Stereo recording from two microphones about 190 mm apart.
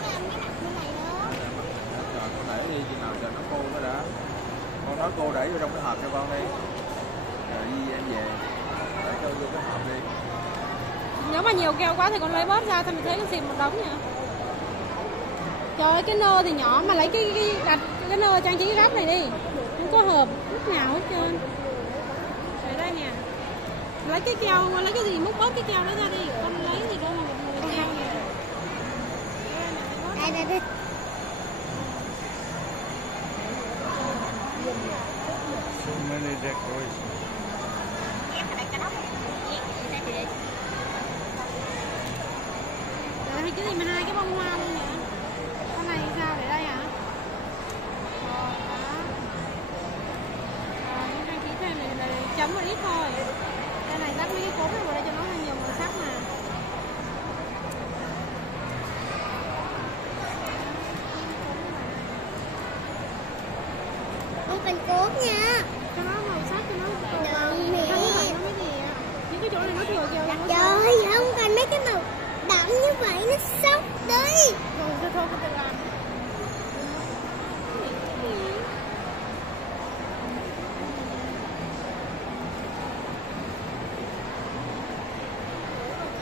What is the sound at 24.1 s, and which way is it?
Speech, 15° right (ahead or behind).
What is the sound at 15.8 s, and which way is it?
A woman's voice, 20° left (ahead or behind).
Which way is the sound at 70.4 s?
10° right (ahead or behind).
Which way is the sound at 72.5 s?
10° right (ahead or behind).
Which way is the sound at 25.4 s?
25° right (ahead or behind).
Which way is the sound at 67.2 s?
10° right (ahead or behind).